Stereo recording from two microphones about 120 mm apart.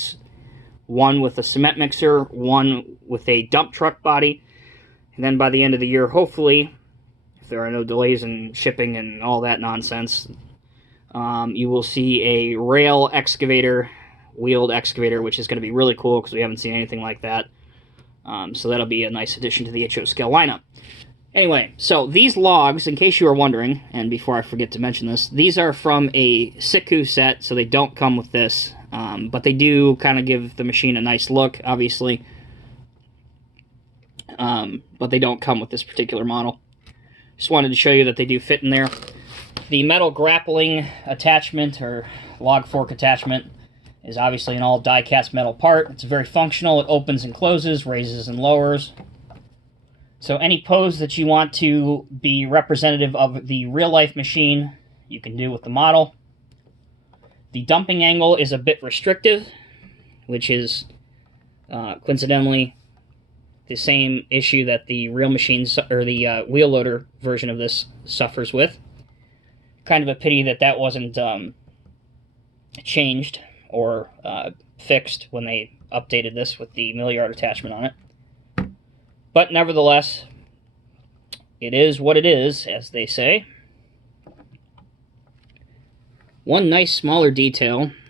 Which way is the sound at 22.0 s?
20° right (ahead or behind).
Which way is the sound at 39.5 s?
50° right (ahead or behind).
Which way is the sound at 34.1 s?
25° right (ahead or behind).